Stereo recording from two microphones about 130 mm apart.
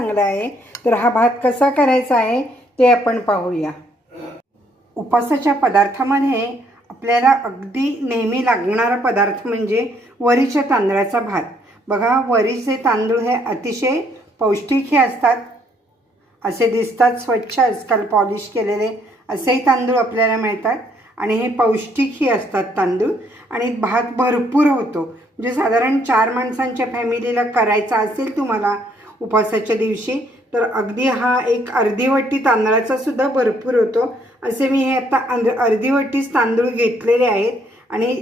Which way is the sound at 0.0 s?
15° left (ahead or behind).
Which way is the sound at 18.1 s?
20° right (ahead or behind).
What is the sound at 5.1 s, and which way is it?
A woman's voice, 15° right (ahead or behind).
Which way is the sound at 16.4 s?
20° right (ahead or behind).